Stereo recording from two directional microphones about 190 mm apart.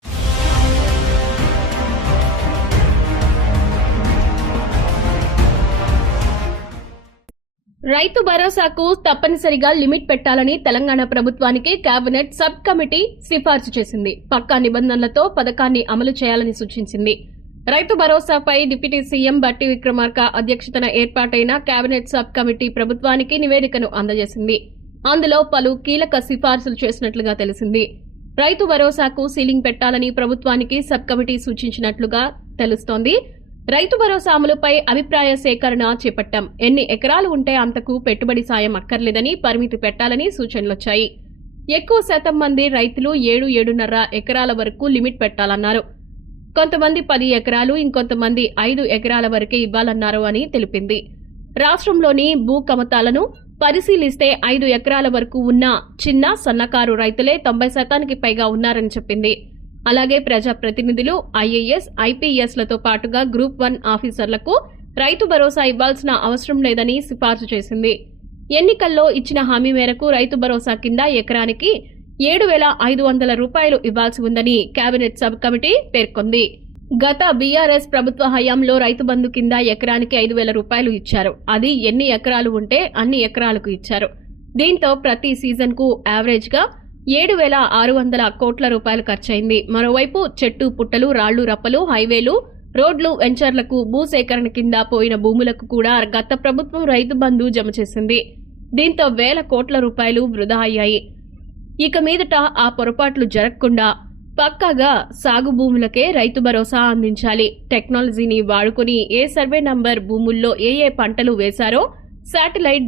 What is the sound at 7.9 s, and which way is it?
A woman's voice, 35° right (ahead or behind).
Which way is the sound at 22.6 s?
30° right (ahead or behind).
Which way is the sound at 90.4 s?
30° right (ahead or behind).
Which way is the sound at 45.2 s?
30° right (ahead or behind).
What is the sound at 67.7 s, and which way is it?
A woman's voice, 30° right (ahead or behind).